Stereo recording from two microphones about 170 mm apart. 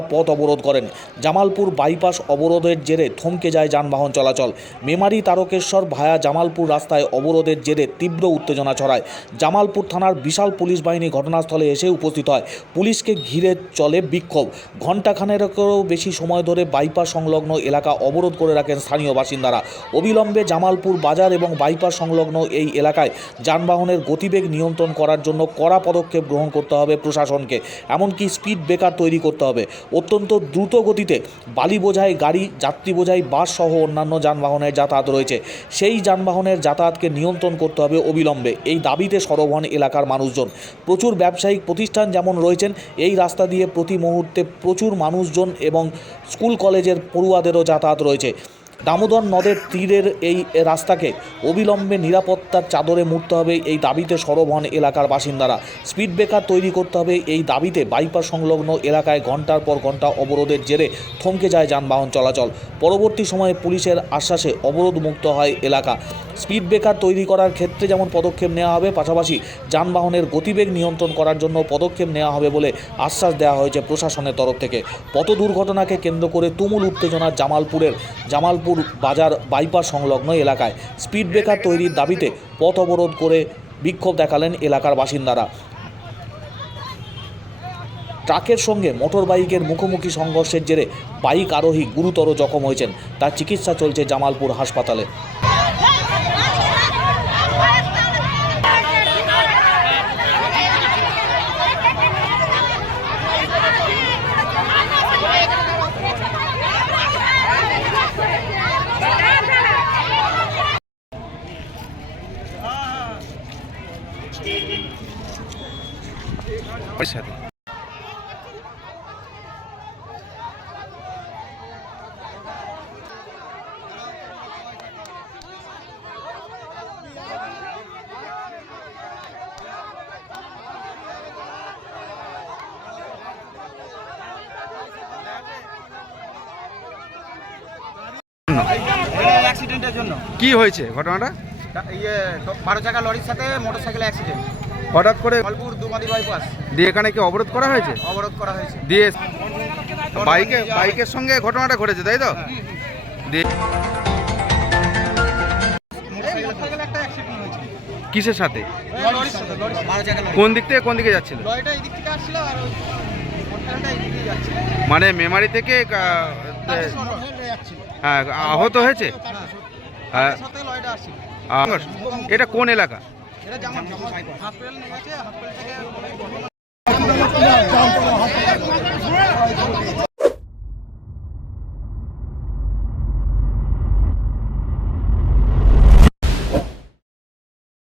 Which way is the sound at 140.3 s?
5° left (ahead or behind).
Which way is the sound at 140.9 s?
5° left (ahead or behind).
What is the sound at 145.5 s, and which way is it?
Speech, 5° right (ahead or behind).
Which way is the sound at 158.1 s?
5° right (ahead or behind).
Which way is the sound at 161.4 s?
20° right (ahead or behind).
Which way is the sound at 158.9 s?
15° right (ahead or behind).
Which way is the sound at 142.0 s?
10° right (ahead or behind).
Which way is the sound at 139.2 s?
15° right (ahead or behind).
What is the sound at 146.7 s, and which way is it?
Speech, 10° left (ahead or behind).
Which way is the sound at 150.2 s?
10° left (ahead or behind).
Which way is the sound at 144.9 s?
10° left (ahead or behind).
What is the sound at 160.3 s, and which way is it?
Speech, 5° right (ahead or behind).